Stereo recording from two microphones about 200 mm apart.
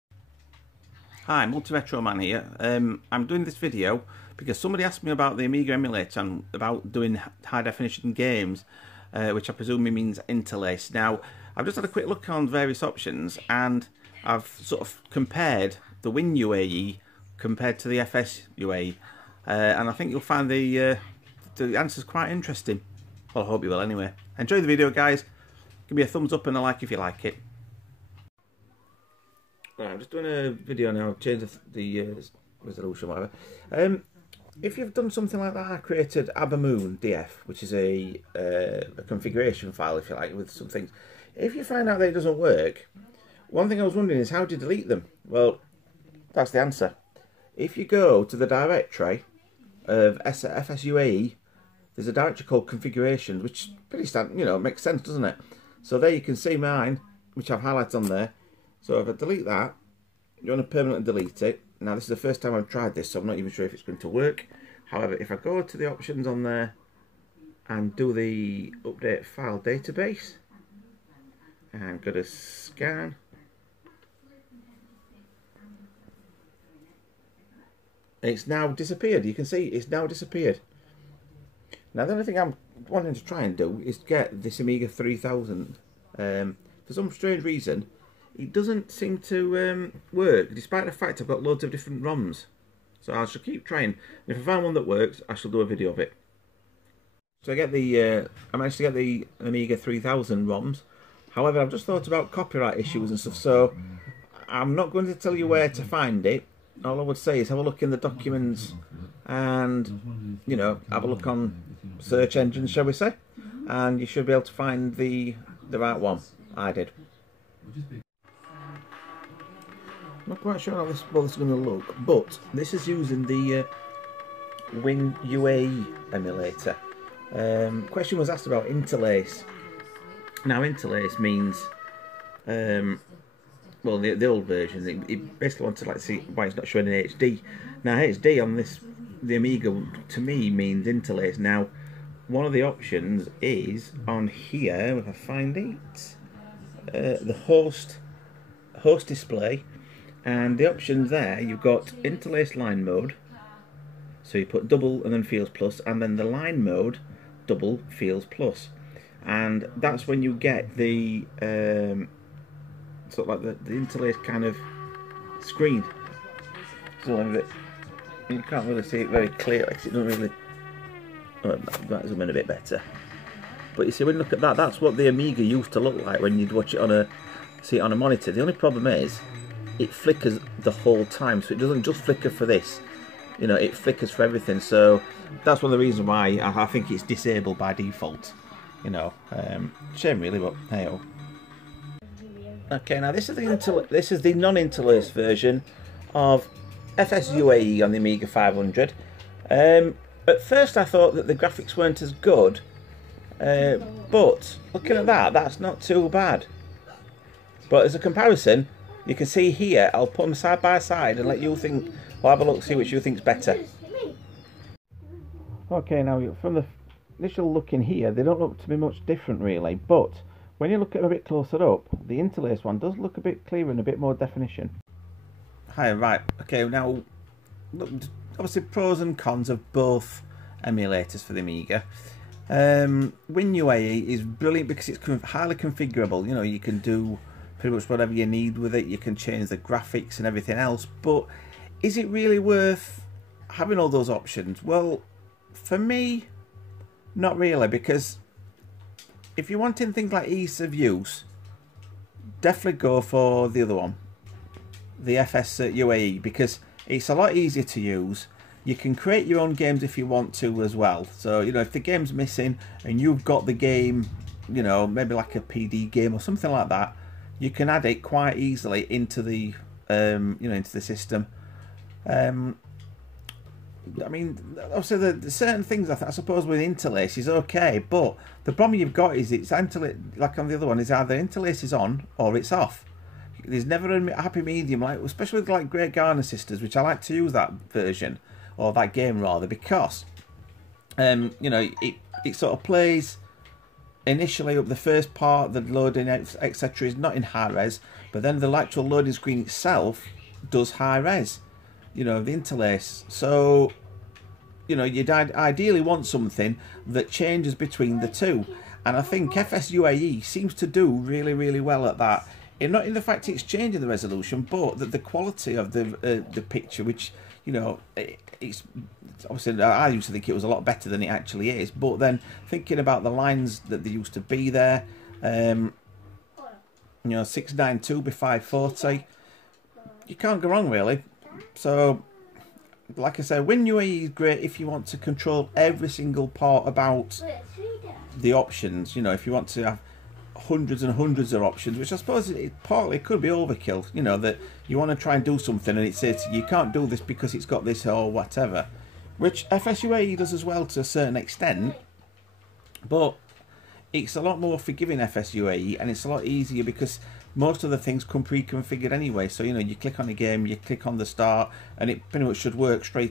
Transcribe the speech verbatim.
Hi, MultiRetroman here. Um, I'm doing this video because somebody asked me about the Amiga emulator and about doing high definition games, uh, which I presume means interlace. Now, I've just had a quick look on various options and I've sort of compared the WinUAE compared to the F S U A E, uh, and I think you'll find the, uh, the answers quite interesting. Well, I hope you will anyway. Enjoy the video, guys. Give me a thumbs up and a like if you like it. Right, I'm just doing a video now. I've changed the, the uh, resolution, whatever. Um, if you've done something like that, I created Abamoon D F, which is a, uh, a configuration file, if you like, with some things. If you find out that it doesn't work, one thing I was wondering is how do you delete them? Well, that's the answer. If you go to the directory of F S U A E, there's a directory called configurations, which pretty standard, you know, makes sense, doesn't it? So there you can see mine, which I've highlighted on there. So if I delete that, you want to permanently delete it. Now this is the first time I've tried this, so I'm not even sure if it's going to work. However, if I go to the options on there and do the update file database and go to scan, it's now disappeared. You can see it's now disappeared. Now the only thing I'm wanting to try and do is get this Amiga three thousand. Um, for some strange reason, it doesn't seem to um, work, despite the fact I've got loads of different ROMs. So I shall keep trying. And if I find one that works, I shall do a video of it. So I get the, uh, I managed to get the Amiga three thousand ROMs. However, I've just thought about copyright issues and stuff, so I'm not going to tell you where to find it. All I would say is have a look in the documents and, you know, have a look on search engines, shall we say, and you should be able to find the, the right one. I did. I'm not quite sure how this, well, this is going to look, but this is using the uh, WinUAE emulator. Um, question was asked about interlace. Now, interlace means, um, well, the, the old version, it, it basically wanted to like see why it's not showing in H D. Now, H D on this, the Amiga, to me, means interlace. Now, one of the options is on here, if I find it, uh, the host, host display. And the options there, you've got interlace line mode, so you put double and then fields plus, and then the line mode, double fields plus, and that's when you get the um, sort of like the, the interlace kind of screen. So you can't really see it very clearly because it doesn't really. Oh, that zoom in a bit better. But you see, when you look at that, that's what the Amiga used to look like when you'd watch it on a see it on a monitor. The only problem is, it flickers the whole time, so it doesn't just flicker for this, you know, it flickers for everything. So that's one of the reasons why I think it's disabled by default, you know. Um, shame really, but hey oh. Okay, now this is the inter this is the non-interlaced version of F S U A E on the Amiga five hundred. Um, at first I thought that the graphics weren't as good, uh, but looking at that, that's not too bad. But as a comparison, you can see here, I'll put them side by side and let you think, we'll have a look, see which you think's better. Okay, now from the initial look in here, they don't look to be much different really, but when you look at them a bit closer up, the interlaced one does look a bit clearer and a bit more definition. Hi, right, okay, now look, obviously pros and cons of both emulators for the Amiga. Um, WinUAE is brilliant because it's highly configurable. You know, you can do pretty much whatever you need with it. You can change the graphics and everything else, but is it really worth having all those options? Well, for me, not really, because if you're wanting things like ease of use, definitely go for the other one, the F S U A E, because it's a lot easier to use. You can create your own games if you want to as well. So, you know, if the game's missing and you've got the game, you know, maybe like a P D game or something like that, you can add it quite easily into the, um, you know, into the system. Um, I mean, obviously the, the certain things I, th I suppose with interlace is okay, but the problem you've got is it's interlace, like on the other one, is either interlace is on or it's off. There's never a happy medium, like especially with like Great Gardener Sisters, which I like to use that version or that game rather, because um, you know, it it sort of plays initially up the first part, the loading et cetera is not in high res, but then the actual loading screen itself does high res. You know, the interlace. So, you know, you'd ideally want something that changes between the two, and I think F S U A E seems to do really, really well at that. In not in the fact it's changing the resolution, but that the quality of the uh, the picture, which, you know, it, it's obviously I used to think it was a lot better than it actually is. But then thinking about the lines that there used to be there, um, you know, six ninety-two by five forty, you can't go wrong really. So, like I said, WinUAE is great if you want to control every single part about the options. You know, if you want to have hundreds and hundreds of options, which I suppose it partly could be overkill. You know, that you want to try and do something and it says you can't do this because it's got this or whatever, which F S U A E does as well to a certain extent, but it's a lot more forgiving F S U A E, and it's a lot easier because most of the things come pre-configured anyway. So, you know, you click on a game, you click on the start, and it pretty much should work straight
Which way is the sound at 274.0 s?
20° left (ahead or behind).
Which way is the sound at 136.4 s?
Centre (ahead or behind).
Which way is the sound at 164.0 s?
Centre (ahead or behind).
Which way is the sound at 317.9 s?
25° left (ahead or behind).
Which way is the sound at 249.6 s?
15° left (ahead or behind).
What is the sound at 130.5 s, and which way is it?
Speech, 5° left (ahead or behind).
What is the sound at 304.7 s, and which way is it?
Speech, 25° left (ahead or behind).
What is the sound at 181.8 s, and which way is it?
Speech, 15° left (ahead or behind).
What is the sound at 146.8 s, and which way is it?
Speech, centre (ahead or behind).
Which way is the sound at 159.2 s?
Centre (ahead or behind).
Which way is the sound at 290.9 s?
25° left (ahead or behind).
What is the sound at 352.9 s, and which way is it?
Speech, 35° left (ahead or behind).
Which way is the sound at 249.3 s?
20° left (ahead or behind).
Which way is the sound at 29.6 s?
15° left (ahead or behind).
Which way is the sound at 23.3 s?
10° left (ahead or behind).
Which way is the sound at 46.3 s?
15° left (ahead or behind).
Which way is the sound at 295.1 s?
25° left (ahead or behind).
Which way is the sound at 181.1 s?
15° left (ahead or behind).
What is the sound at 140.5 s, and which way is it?
Speech, centre (ahead or behind).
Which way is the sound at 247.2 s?
15° left (ahead or behind).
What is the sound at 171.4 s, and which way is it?
Speech, 10° left (ahead or behind).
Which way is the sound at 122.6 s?
15° left (ahead or behind).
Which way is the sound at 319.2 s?
25° left (ahead or behind).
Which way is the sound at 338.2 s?
30° left (ahead or behind).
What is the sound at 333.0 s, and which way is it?
Speech, 25° left (ahead or behind).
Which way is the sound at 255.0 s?
15° left (ahead or behind).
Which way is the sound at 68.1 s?
5° right (ahead or behind).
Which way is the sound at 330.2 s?
25° left (ahead or behind).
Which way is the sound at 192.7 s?
10° left (ahead or behind).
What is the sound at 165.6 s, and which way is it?
Speech, centre (ahead or behind).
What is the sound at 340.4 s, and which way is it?
Speech, 30° left (ahead or behind).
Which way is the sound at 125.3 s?
10° left (ahead or behind).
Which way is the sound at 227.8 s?
20° left (ahead or behind).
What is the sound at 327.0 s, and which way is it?
Speech, 30° left (ahead or behind).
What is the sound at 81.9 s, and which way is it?
Speech, 15° left (ahead or behind).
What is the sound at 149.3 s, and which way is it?
Speech, centre (ahead or behind).